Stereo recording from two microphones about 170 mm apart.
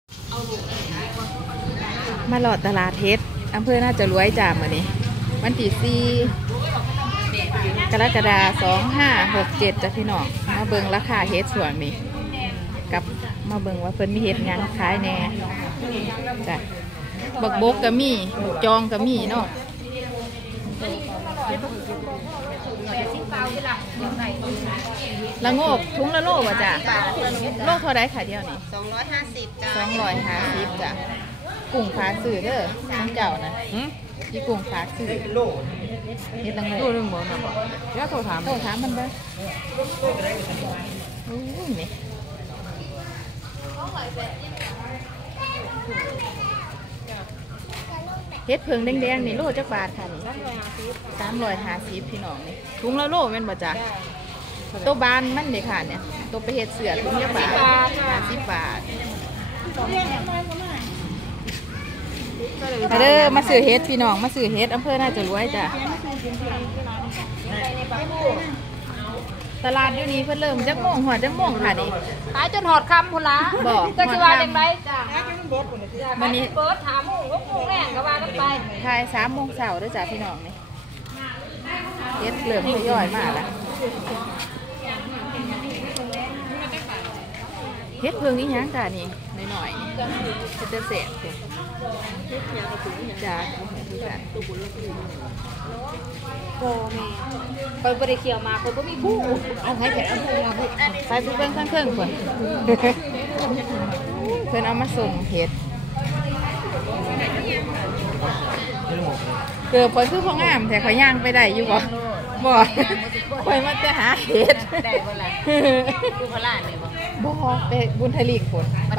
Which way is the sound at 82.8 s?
10° right (ahead or behind).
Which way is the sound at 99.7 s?
50° right (ahead or behind).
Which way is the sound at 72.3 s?
5° right (ahead or behind).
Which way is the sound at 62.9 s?
15° right (ahead or behind).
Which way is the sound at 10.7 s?
Centre (ahead or behind).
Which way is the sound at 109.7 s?
10° right (ahead or behind).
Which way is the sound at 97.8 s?
50° right (ahead or behind).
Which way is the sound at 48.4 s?
5° right (ahead or behind).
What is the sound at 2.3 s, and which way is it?
Speech, 10° right (ahead or behind).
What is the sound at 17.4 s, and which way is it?
A woman's voice, 5° right (ahead or behind).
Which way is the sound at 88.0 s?
5° right (ahead or behind).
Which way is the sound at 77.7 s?
35° right (ahead or behind).